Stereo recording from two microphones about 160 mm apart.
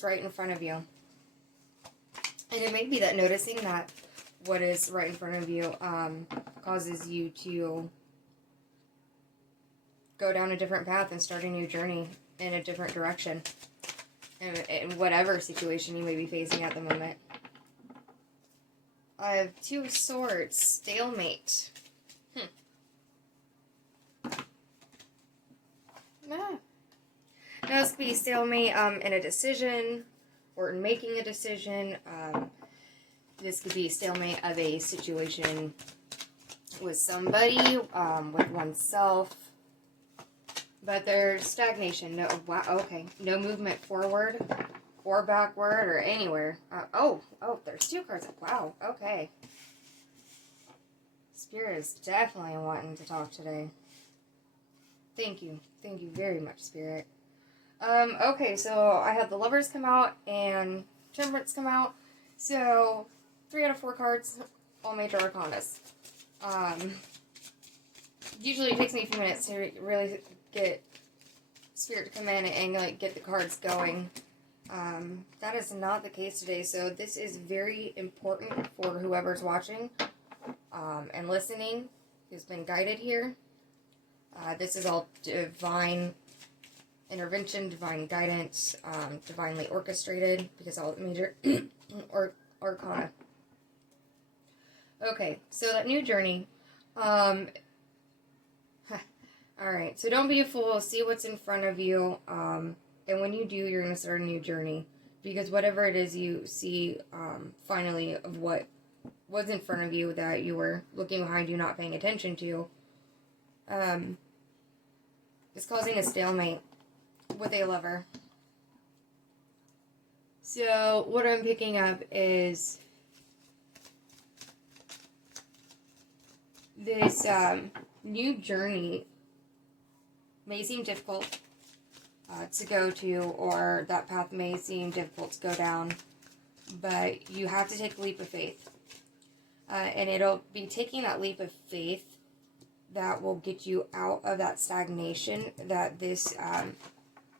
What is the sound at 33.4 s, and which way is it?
Speech, 35° right (ahead or behind).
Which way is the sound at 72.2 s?
30° right (ahead or behind).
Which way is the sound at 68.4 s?
30° right (ahead or behind).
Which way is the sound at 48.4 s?
30° right (ahead or behind).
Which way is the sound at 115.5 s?
30° right (ahead or behind).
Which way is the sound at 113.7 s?
30° right (ahead or behind).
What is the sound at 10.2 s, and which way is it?
Speech, 30° right (ahead or behind).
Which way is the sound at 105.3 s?
30° right (ahead or behind).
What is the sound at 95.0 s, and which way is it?
Speech, 30° right (ahead or behind).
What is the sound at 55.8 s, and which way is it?
A woman's voice, 30° right (ahead or behind).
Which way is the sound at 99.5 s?
30° right (ahead or behind).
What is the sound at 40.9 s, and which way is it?
Speech, 30° right (ahead or behind).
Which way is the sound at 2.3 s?
30° right (ahead or behind).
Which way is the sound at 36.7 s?
25° right (ahead or behind).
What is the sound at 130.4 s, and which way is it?
A woman's voice, 35° right (ahead or behind).